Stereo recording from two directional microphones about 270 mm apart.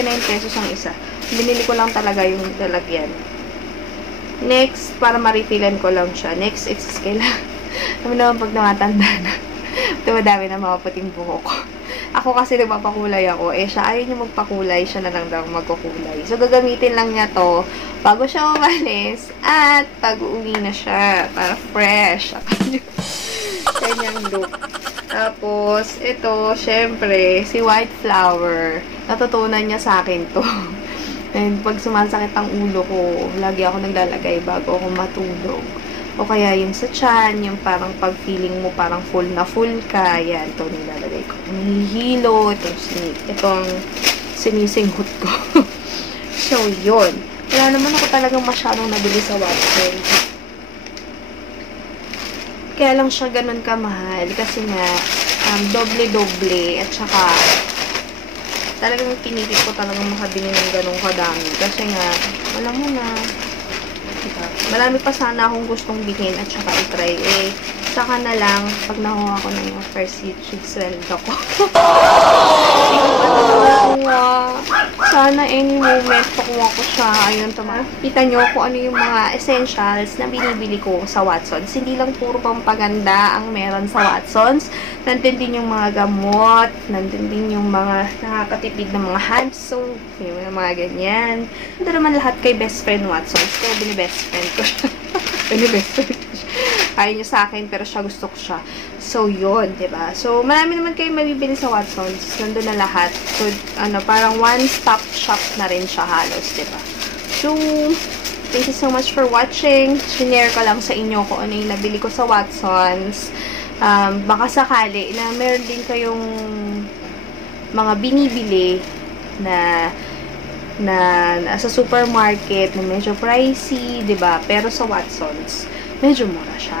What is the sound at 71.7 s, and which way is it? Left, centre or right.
Speech, centre.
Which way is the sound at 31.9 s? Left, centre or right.
Centre.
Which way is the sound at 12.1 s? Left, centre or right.
Centre.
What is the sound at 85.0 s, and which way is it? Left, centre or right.
A woman's voice, centre.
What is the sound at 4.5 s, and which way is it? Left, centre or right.
A woman's voice, centre.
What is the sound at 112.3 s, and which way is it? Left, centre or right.
Speech, centre.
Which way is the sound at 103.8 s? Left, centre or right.
Centre.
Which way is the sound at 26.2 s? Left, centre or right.
Centre.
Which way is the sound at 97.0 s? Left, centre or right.
Centre.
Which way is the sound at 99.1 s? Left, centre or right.
Centre.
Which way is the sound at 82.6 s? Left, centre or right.
Centre.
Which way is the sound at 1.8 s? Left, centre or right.
Centre.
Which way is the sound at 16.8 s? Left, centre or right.
Centre.